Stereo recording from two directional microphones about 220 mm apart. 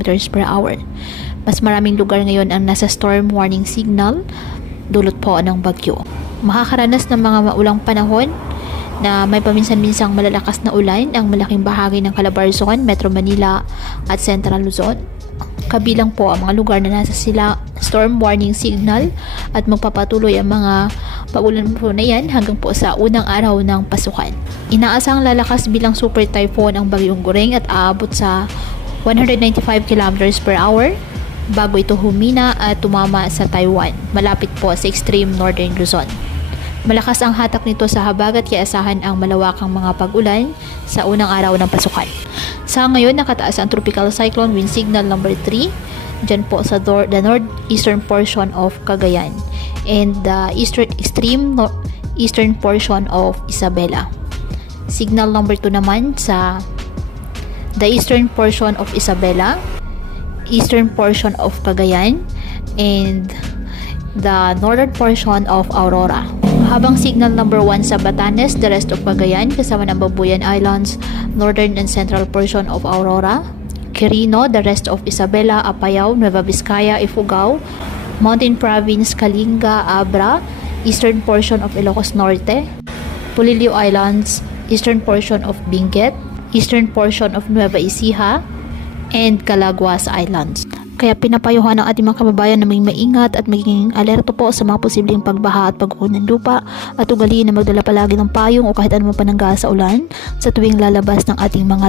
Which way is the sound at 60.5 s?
40° left (ahead or behind).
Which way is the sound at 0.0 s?
40° left (ahead or behind).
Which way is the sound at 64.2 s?
40° left (ahead or behind).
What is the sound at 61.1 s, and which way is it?
A woman's voice, 40° left (ahead or behind).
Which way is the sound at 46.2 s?
35° left (ahead or behind).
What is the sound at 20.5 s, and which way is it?
Speech, 40° left (ahead or behind).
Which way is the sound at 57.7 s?
40° left (ahead or behind).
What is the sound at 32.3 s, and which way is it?
Speech, 40° left (ahead or behind).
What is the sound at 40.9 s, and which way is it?
Speech, 40° left (ahead or behind).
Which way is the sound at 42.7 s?
40° left (ahead or behind).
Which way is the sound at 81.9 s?
35° left (ahead or behind).